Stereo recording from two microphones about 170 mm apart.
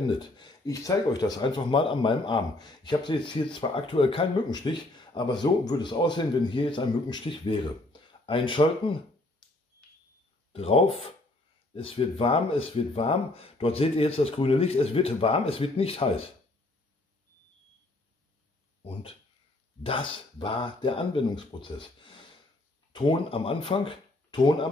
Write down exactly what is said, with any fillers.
Ich zeige euch das einfach mal an meinem Arm. Ich habe jetzt hier zwar aktuell keinen Mückenstich, aber so würde es aussehen, wenn hier jetzt ein Mückenstich wäre. Einschalten, drauf, es wird warm, es wird warm. Dort seht ihr jetzt das grüne Licht, es wird warm, es wird nicht heiß. Und das war der Anwendungsprozess. Ton am Anfang, Ton am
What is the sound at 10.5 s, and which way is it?
Speech, 35° left (ahead or behind).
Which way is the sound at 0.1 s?
25° left (ahead or behind).